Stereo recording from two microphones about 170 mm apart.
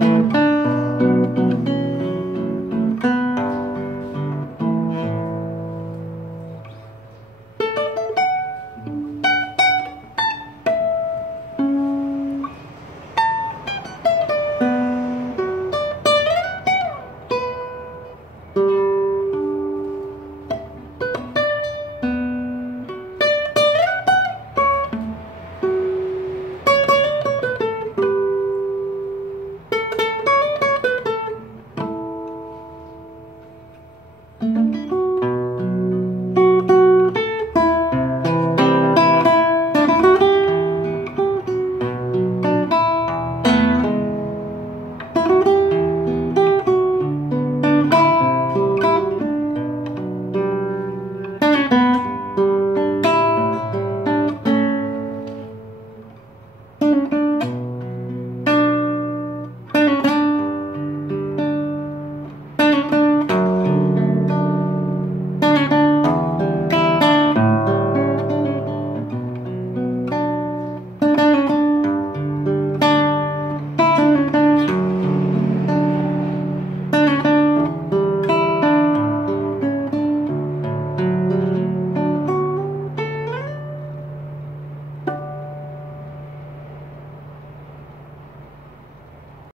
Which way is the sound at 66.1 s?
20° left (ahead or behind).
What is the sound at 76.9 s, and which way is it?
Guitar, 25° left (ahead or behind).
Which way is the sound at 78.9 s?
35° left (ahead or behind).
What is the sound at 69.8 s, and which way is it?
Music, 25° left (ahead or behind).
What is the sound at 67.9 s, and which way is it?
Music, 20° left (ahead or behind).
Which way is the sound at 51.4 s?
20° left (ahead or behind).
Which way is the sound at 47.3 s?
25° left (ahead or behind).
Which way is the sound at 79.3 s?
25° left (ahead or behind).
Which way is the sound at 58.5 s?
35° left (ahead or behind).